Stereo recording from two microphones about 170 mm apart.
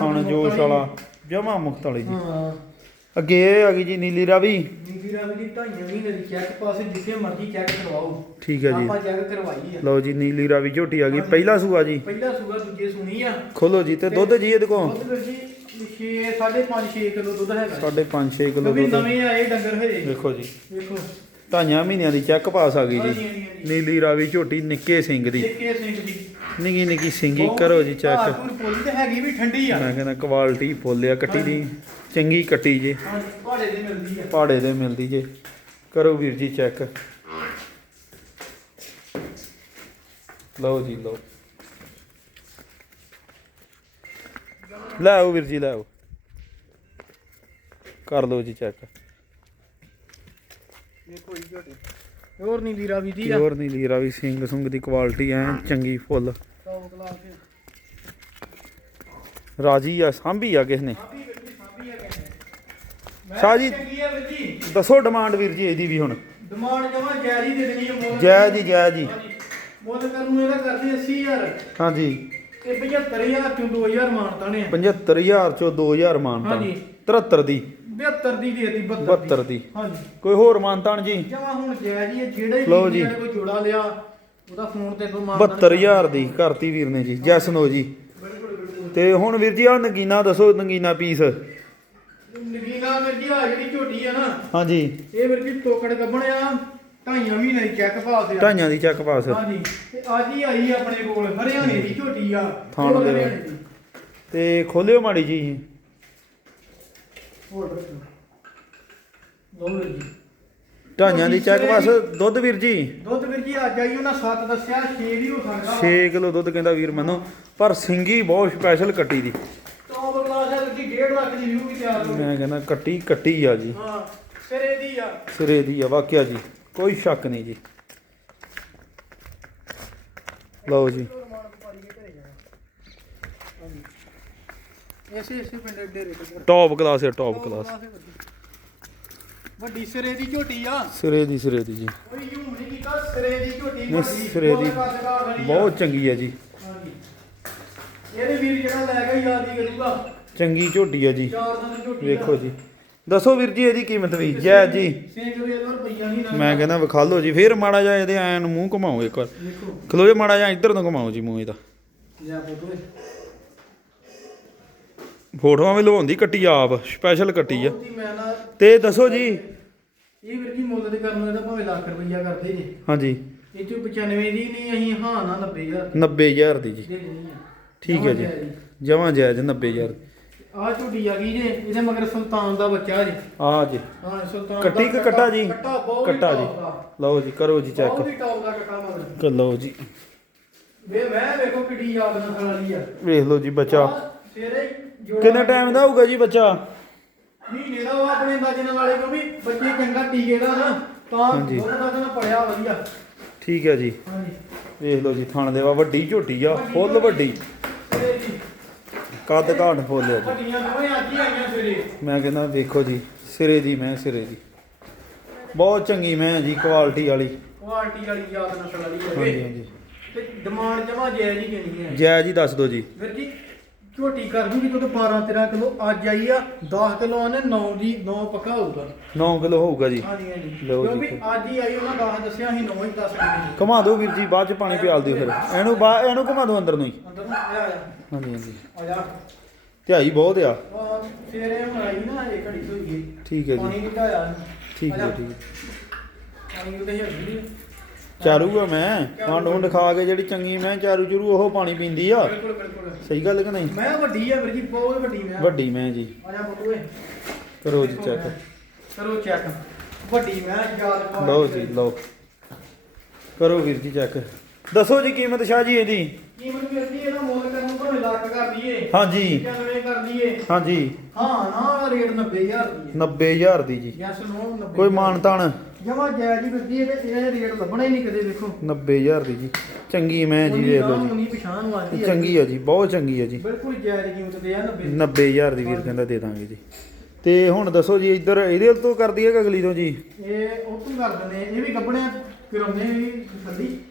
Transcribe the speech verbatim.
ਹੁਣ ਜੋਸ਼ ਵਾਲਾ ਜਮਾ ਮੁਕਤ ਵਾਲੀ ਜੀ। ਹਾਂ ਅੱਗੇ ਇਹ ਆ ਗਈ ਜੀ ਨੀਲੀ ਰਾਵੀ। ਨੀਲੀ ਰਾਵੀ ਦੀ ਢਾਈਆਂ ਮਹੀਨੇ ਦੀ ਚੈੱਕ ਪਾਸੇ ਜਿੱਥੇ ਮਰਜ਼ੀ ਚੈੱਕ ਕਰਵਾਓ। ਠੀਕ ਹੈ ਜੀ ਆਪਾਂ ਚੈੱਕ ਕਰਵਾਈ ਆ। ਲਓ ਜੀ ਨੀਲੀ ਰਾਵੀ ਝੋਟੀ ਆ ਗਈ ਪਹਿਲਾ ਸੂਆ ਜੀ। ਪਹਿਲਾ ਸੂਆ ਦੂਜੇ ਸੁਣੀ ਆ। ਖੋਲੋ ਜੀ ਤੇ ਦੁੱਧ ਜੀ ਇਹਦੇ ਕੋਲ ਦੁੱਧ ਜੀ ਛੇ ਸਾਢੇ ਪੰਜ ਛੇ ਕਿਲੋ ਦੁੱਧ ਹੈਗਾ। ਸਾਢੇ ਪੰਜ ਛੇ ਕਿਲੋ ਦੁੱਧ ਨਵੇਂ ਆਏ ਡੰਗਰ ਹਜੇ। ਦੇਖੋ ਜੀ ਦੇਖੋ ਢਾਈਆਂ ਮਹੀਨਿਆਂ ਦੀ ਚੈੱਕ ਪਾਸ ਆ ਗਈ ਜੀ। ਨੀਲੀ ਰਾਵੀ ਝੋਟੀ ਨਿੱਕੇ ਸਿੰਘ ਦੀ ਨਿੱਕੇ ਸਿੰਘ ਦੀ ਨਿੱਕੀ ਨਿੱਕੀ ਸਿੰਗੀ ਕਰੋ ਜੀ ਚੈੱਕ। ਪੋਲੀ ਤੇ ਹੈਗੀ ਵੀ ਠੰਡੀ ਆ। ਮੈਂ ਕਹਿੰਦਾ ਕੁਆਲਿਟੀ ਫੁੱਲ ਆ ਕੱਟੀ ਦੀ ਚੰਗੀ ਕੱਟੀ ਜੀ। ਪਹਾੜੇ ਦੇ ਮਿਲਦੀ ਆ ਪਹਾੜੇ ਦੇ ਮਿਲਦੀ ਜੇ ਕਰੋ ਵੀਰ ਜੀ ਚੈੱਕ। ਲਓ ਜੀ ਲਓ ਲੈ ਆਓ ਵੀਰ ਜੀ ਲੈ ਆਓ ਕਰ ਲਓ ਜੀ ਚੈੱਕ। ਇਹ ਕੋਈ ਝੋਟੀ ਹੋਰ ਨੀਲੀ ਰਾਵੀ ਦੀ ਆ। ਹੋਰ ਨੀਲੀ ਰਾਵੀ ਸਿੰਘ ਸੁੰਗ ਦੀ ਕੁਆਲਿਟੀ ਐ ਚੰਗੀ ਫੁੱਲ ਰਾਜੀ ਆ ਸਾਂਭੀ ਆ ਕਿਸ ਨੇ। ਸ਼ਾਹ ਜੀ ਦੱਸੋ ਡਿਮਾਂਡ ਵੀਰ ਜੀ ਇਹਦੀ ਵੀ ਹੁਣ। ਡਿਮਾਂਡ ਜਮਾ ਜਾਇਜ਼ ਹੀ ਦੇ ਦੇਣੀ ਹੈ। ਜਾਇਜ਼ ਜੀ ਜਾਇਜ਼ ਜੀ ਮੁੱਲ ਕਰਨ ਨੂੰ ਇਹਦਾ ਕਰਦੇ ਅੱਸੀ ਹਜ਼ਾਰ। ਹਾਂਜੀ ਇਹ ਪਝੱਤਰ ਹਜ਼ਾਰ ਚੋਂ ਦੋ ਹਜ਼ਾਰ ਮਾਨਤਾ ਨੇ। ਪਝੱਤਰ ਹਜ਼ਾਰ ਚੋਂ ਦੋ ਹਜ਼ਾਰ ਮਾਨਤਾ। ਹਾਂਜੀ ਤਹੱਤਰ ਦੀ ਬਹੱਤਰ ਦੀ ਦੇ ਦਿੱਤੀ ਬਹੱਤਰ ਦੀ। ਹਾਂਜੀ ਕੋਈ ਹੋਰ ਮਾਨਤਾਨ ਜੀ ਜਮਾ ਹੁਣ ਜਾਇਜ਼ ਹੀ ਜਿਹੜਾ ਹੀ ਕੋਈ ਜੋੜਾ ਲਿਆ ਉਹਦਾ ਫੋਨ ਤੇ ਕੋਈ ਮਾਨਤਾ ਬਹੱਤਰ ਹਜ਼ਾਰ ਦੀ ਕਰਤੀ ਵੀਰ ਨੇ ਜੀ। ਜੈਸਨੋ ਜੀ ਤੇ ਹੁਣ ਵੀਰ ਜੀ ਆ ਨਗੀਨਾ ਦੱਸੋ ਨਗੀਨਾ ਪੀਸ। ਨਗੀਨਾ ਵੀਰ ਜੀ ਆ ਜਿਹੜੀ ਝੋਟੀ ਆ ਨਾ। ਹਾਂਜੀ ਇਹ ਵੀਰ ਜੀ ਟੋਕੜ ਗੱਭਣ ਆ ਢਾਈਆਂ ਮਹੀਨੇ ਦੀ ਚੈੱਕ ਪਾਸ ਆ। ਢਾਈਆਂ ਦੀ ਚੈੱਕ ਪਾਸ। ਹਾਂਜੀ ਤੇ ਅੱਜ ਹੀ ਆਈ ਆਪਣੇ ਕੋਲ ਹਰਿਆਣੇ ਦੀ ਝੋਟੀ ਆ ਥਾਣ ਦੇ ਤੇ ਖੋਲਿਓ ਮਾੜੀ ਜੀ ਹੋਰ ਲਓ ਵੀਰ ਜੀ ਢਾਈਆਂ ਦੀ ਚੈੱਕ ਪਾਸ। ਦੁੱਧ ਵੀਰ ਜੀ ਦੁੱਧ ਵੀਰ ਜੀ ਅੱਜ ਆਈ ਉਹਨਾਂ ਸੱਤ ਦੱਸਿਆ ਛੇ ਵੀ ਹੋ ਸਕਦਾ ਛੇ ਕਿਲੋ ਦੁੱਧ ਕਹਿੰਦਾ ਵੀਰ ਮੰਨੋ ਪਰ ਸਿੰਗੀ ਬਹੁਤ ਸਪੈਸ਼ਲ ਕੱਟੀ ਦੀ ਟੌਪ ਕਲਾਸ ਹੈ ਜੀ। ਡੇਢ ਲੱਖ ਦੀ ਰਿਵਿਊ ਵੀ ਤਿਆਰ ਹੋ ਮੈਂ ਕਹਿੰਦਾ ਕੱਟੀ ਕੱਟੀ ਆ ਜੀ। ਹਾਂ ਸਿਰੇ ਦੀ ਆ ਸਿਰੇ ਦੀ ਆ ਵਾਕਿਆ ਜੀ ਕੋਈ ਸ਼ੱਕ ਨਹੀਂ ਜੀ। ਲਓ ਜੀ ਐਸੇ ਐਸੇ ਪਿੰਡ ਡੇਰੇ ਟੌਪ ਕਲਾਸ ਹੈ ਟੌਪ ਕਲਾਸ ਵੱਡੀ ਸਿਰੇ ਦੀ ਝੋਟੀ ਆ। ਸਿਰੇ ਦੀ ਸਿਰੇ ਦੀ ਜੀ ਕੋਈ ਯੂੰ ਨਹੀਂ ਕੀਤਾ ਸਿਰੇ ਦੀ ਝੋਟੀ ਵੱਡੀ ਸਿਰੇ ਦੀ ਬਹੁਤ ਚੰਗੀ ਆ ਜੀ। ਹਾਂਜੀ ਇਹਦੇ ਵੀਰ ਜਿਹੜਾ ਲੈ ਗਿਆ ਯਾਦ ਹੀ ਕਰੂਗਾ ਚੰਗੀ ਝੋਟੀ ਆ ਜੀ। ਚਾਰ ਦਿਨ ਝੋਟੀ ਵੇਖੋ ਜੀ ਦੱਸੋ ਵੀਰ ਜੀ ਇਹਦੀ ਕੀਮਤ ਵੀ ਜੈ ਜੀ। ਮੈਂ ਕਹਿੰਦਾ ਵਿਖਾ ਲਓ ਜੀ ਫੇਰ ਮਾੜਾ ਜਿਹਾ ਇਹਦੇ ਐਨ ਮੂੰਹ ਘੁਮਾਓ ਇੱਕ ਵਾਰ ਖਲੋ ਜੇ ਮਾੜਾ ਜਿਹਾ ਇੱਧਰ ਨੂੰ ਘੁਮਾਓ ਜੀ ਮੂੰਹ ਇਹਦਾ। ਫੋਟੋਆਂ ਵੀ ਲਵਾਉਂਦੀ ਕੱਟੀ ਆਪ ਸਪੈਸ਼ਲ ਕੱਟੀ ਆ। ਤੇ ਦੱਸੋ ਜੀ ਇਹ ਵੀਰ ਜੀ ਮੁੱਲ ਦੇ ਕਰਨ ਇਹਦਾ ਭਾਵੇਂ ਲੱਖ ਰੁਪਈਆ ਕਰਦੇ ਜੀ। ਹਾਂਜੀ ਇਹ ਚੋਂ ਪਚਾਨਵੇਂ ਦੀ ਨਹੀਂ ਅਸੀਂ ਹਾਂ ਨਾ ਨੱਬੇ ਹਜ਼ਾਰ ਨੱਬੇ ਹਜ਼ਾਰ ਦੀ ਜੀ। ਠੀਕ ਹੈ ਜੀ ਜਮਾਂ ਜਾਇਜ਼ ਨੱਬੇ ਹਜ਼ਾਰ। ਆ ਝੋਟੀ ਆ ਗਈ ਜੇ ਇਹਦੇ ਮਗਰ ਸੁਲਤਾਨ ਦਾ ਬੱਚਾ ਜੀ। ਆ ਜੀ ਹਾਂ ਸੁਲਤਾਨ ਕੱਟੀ ਕ ਕੱਟਾ ਜੀ ਕੱਟਾ ਜੀ। ਲਓ ਜੀ ਕਰੋ ਜੀ ਚੈੱਕ ਬਹੁਤ ਹੀ ਟੌਪ ਦਾ ਕੱਟਾ ਮਗਰ। ਲਓ ਜੀ ਵੇ ਮੈਂ ਵੇਖੋ ਕਿੱਡੀ ਯਾਦ ਨਸਲ ਵਾਲੀ ਆ। ਵੇਖ ਲਓ ਜੀ ਬੱਚਾ ਸਵੇਰੇ ਕਿੰਨੇ ਟਾਈਮ ਦਾ ਹੋਊਗਾ ਜੀ ਬੱਚਾ। ਮਹੀਨੇ ਦਾ ਉਹ ਆਪਣੇ ਅੰਦਾਜ਼ੇ ਨਾਲ ਵਾਲੇ ਕਿਉਂਕਿ ਬੱਚੇ ਚੰਗਾ ਟੀਕੇ ਦਾ ਨਾ ਤਾਂ ਉਹਦਾ ਨਾ ਪੜਿਆ ਵਧੀਆ। ਠੀਕ ਹੈ ਜੀ ਹਾਂਜੀ ਵੇਖ ਲਓ ਜੀ ਥਣ ਦੇਵਾ ਵੱਡੀ ਝੋਟੀ ਆ ਫੁੱਲ ਵੱਡੀ ਕੱਦ ਘਾਟ ਫੋਲਿਆ ਜੀ। ਮੈਂ ਕਹਿੰਦਾ ਵੇਖੋ ਜੀ ਸਿਰੇ ਦੀ ਮੈਂ ਸਿਰੇ ਦੀ ਬਹੁਤ ਚੰਗੀ ਮੈਂ ਜੀ ਕੁਆਲਿਟੀ ਵਾਲੀ ਕੁਆਲਿਟੀ ਵਾਲੀ ਯਾਦ ਨਸਲ ਵਾਲੀ ਹੈ। ਹਾਂਜੀ ਹਾਂਜੀ ਤੇ ਡਿਮਾਂਡ ਜਮਾ ਜਾਇਜ਼ ਹੀ ਦੇਣੀ ਹੈ। ਜਾਇਜ਼ ਹੀ ਦੱਸ ਦਿਓ ਜੀ ਵੀਰ ਜੀ। ਝੋਟੀ ਕਰ ਦੂਗੀ ਕਿਉਂਕਿ ਬਾਰਾਂ ਤੇਰਾਂ ਕਿਲੋ ਅੱਜ ਆਈ ਆ ਦਸ ਕਿਲੋ ਆਨੇ ਨੌ ਦੀ ਨੌ ਪੱਕਾ ਹੋਊਗਾ ਨੌ ਕਿਲੋ ਹੋਊਗਾ ਜੀ। ਹਾਂਜੀ ਹਾਂਜੀ ਕਿਉਂਕਿ ਅੱਜ ਹੀ ਆਈ ਉਹਨਾਂ ਦਸ ਦੱਸਿਆ ਅਸੀਂ ਨੌ ਹੀ ਦੱਸ ਕਿਲੋ ਘੁਮਾ ਦਿਓ ਵੀਰ ਜੀ ਬਾਅਦ ਚ ਪਾਣੀ ਪਿਆਲ ਦਿਓ ਫਿਰ ਇਹਨੂੰ ਬਾ ਇਹਨੂੰ ਘੁਮਾ ਦਿਓ ਅੰਦਰ ਨੂੰ ਹੀ ਅੰਦਰ ਨੂੰ ਆ ਜਾ। ਹਾਂਜੀ ਹਾਂਜੀ ਆ ਜਾ ਧਿਆਈ ਬਹੁਤ ਆ ਸਵੇਰੇ ਹੁਣ ਆਈ ਨਾ ਇਹ ਘੜੀ ਹੋਈ ਗਈ। ਠੀਕ ਹੈ ਜੀ ਪਾਣੀ ਨਹੀਂ ਢਾਇਆ। ਠੀਕ ਹੈ ਠੀਕ ਹੈ ਪਾਣੀ ਉਹਦੇ ਹੱਥੀ ਚਾਰੂਗਾ ਮੈਂ ਖੰਡ ਹੁੰਡ ਖਾ ਕੇ ਜਿਹੜੀ ਚੰਗੀ ਮੈਂ ਚਾਰੂ ਚਰੂ ਉਹ ਪਾਣੀ ਪੀਂਦੀ ਆ। ਬਿਲਕੁਲ ਬਿਲਕੁਲ ਸਹੀ ਗੱਲ ਕਿ ਨਹੀਂ। ਮੈਂ ਵੱਡੀ ਆ ਵੀਰ ਜੀ ਬਹੁਤ ਵੱਡੀ ਮੈਂ ਵੱਡੀ ਮੈਂ ਜੀ। ਆ ਜਾ ਬਟੂਏ ਕਰੋ ਜੀ ਚੈੱਕ ਕਰੋ ਚੈੱਕ ਵੱਡੀ ਮੈਂ ਯਾਦ ਲਓ ਜੀ ਲਓ ਕਰੋ ਵੀਰ ਜੀ ਚੈੱਕ। ਦੱਸੋ ਜੀ ਕੀਮਤ ਸ਼ਾਹ ਜੀ ਇਹਦੀ। ਕੀਮਤ ਵੀਰ ਜੀ ਇਹਦਾ ਮੁੱਲ ਕਰਨ ਭਾਵੇਂ ਲੱਖ ਕਰ ਲਈਏ। ਹਾਂਜੀ ਪਚਾਨਵੇਂ ਕਰ ਲਈਏ। ਹਾਂਜੀ ਹਾਂ ਨਾ ਰੇਟ ਨੱਬੇ ਹਜ਼ਾਰ ਦੀ ਨੱਬੇ ਹਜ਼ਾਰ ਦੀ ਜੀ। ਯੈਸ ਨੋ ਨੱਬੇ ਕੋਈ ਮਾਨਤਾਨ ਜਮਾ ਜਾਇਜ਼ ਹੀ ਵੀਰ ਜੀ ਇਹਦੇ ਇਹ ਰੇਟ ਲੱਭਣਾ ਹੀ ਨਹੀਂ ਕਦੇ। ਵੇਖੋ ਨੱਬੇ ਹਜ਼ਾਰ ਦੀ ਜੀ ਚੰਗੀ ਮੈਂ ਜੀ ਵੇਖ ਲਓ ਜੀ ਪਛਾਣ ਵਾਲੀ ਚੰਗੀ ਆ ਜੀ ਬਹੁਤ ਚੰਗੀ ਆ ਜੀ ਬਿਲਕੁਲ ਜਾਇਜ਼ ਕੀਮਤ ਤੇ ਆ ਨੱਬੇ ਨੱਬੇ ਹਜ਼ਾਰ ਦੀ ਵੀਰ ਕਹਿੰਦਾ ਦੇ ਦਾਂਗੇ ਜੀ। ਤੇ ਹੁਣ ਦੱਸੋ ਜੀ ਇੱਧਰ ਇਹਦੇ ਤੋਂ ਕਰਦੀ ਹੈ ਕਿ ਅਗਲੀ ਤੋਂ ਜੀ। ਇਹ ਉਹ ਤੋਂ ਕਰ ਦਿੰਦੇ ਇਹ ਵੀ ਕੱਪੜਿਆਂ ਕਰਾਉਂਦੇ ਵੀ ਥੱਲੀ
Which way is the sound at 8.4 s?
20° left (ahead or behind).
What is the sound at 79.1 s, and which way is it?
A man's voice, 15° left (ahead or behind).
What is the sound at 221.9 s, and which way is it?
Speech, 25° left (ahead or behind).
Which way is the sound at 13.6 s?
20° left (ahead or behind).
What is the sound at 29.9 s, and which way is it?
Speech, 15° left (ahead or behind).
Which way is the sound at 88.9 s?
15° left (ahead or behind).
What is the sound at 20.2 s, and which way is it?
A man's voice, 10° left (ahead or behind).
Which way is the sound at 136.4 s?
15° left (ahead or behind).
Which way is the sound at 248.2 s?
25° left (ahead or behind).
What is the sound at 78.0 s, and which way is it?
A man's voice, 10° right (ahead or behind).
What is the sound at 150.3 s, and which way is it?
Chopping, 20° left (ahead or behind).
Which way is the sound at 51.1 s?
35° left (ahead or behind).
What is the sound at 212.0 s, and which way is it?
Speech, 15° left (ahead or behind).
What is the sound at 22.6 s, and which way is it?
Speech, 20° left (ahead or behind).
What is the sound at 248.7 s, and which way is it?
Speech, 25° left (ahead or behind).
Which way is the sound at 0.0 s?
10° left (ahead or behind).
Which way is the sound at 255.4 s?
25° left (ahead or behind).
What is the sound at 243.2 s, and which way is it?
A man's voice, 20° left (ahead or behind).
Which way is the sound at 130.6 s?
15° left (ahead or behind).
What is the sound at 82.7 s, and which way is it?
A man's voice, 10° left (ahead or behind).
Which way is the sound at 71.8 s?
10° left (ahead or behind).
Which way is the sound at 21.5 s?
15° left (ahead or behind).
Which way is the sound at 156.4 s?
15° left (ahead or behind).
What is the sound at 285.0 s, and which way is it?
A man's voice, 15° left (ahead or behind).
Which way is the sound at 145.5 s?
20° left (ahead or behind).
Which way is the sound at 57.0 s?
40° right (ahead or behind).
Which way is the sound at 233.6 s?
20° left (ahead or behind).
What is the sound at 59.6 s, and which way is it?
A man's voice, 15° left (ahead or behind).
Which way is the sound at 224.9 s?
15° right (ahead or behind).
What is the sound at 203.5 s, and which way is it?
Speech, 15° left (ahead or behind).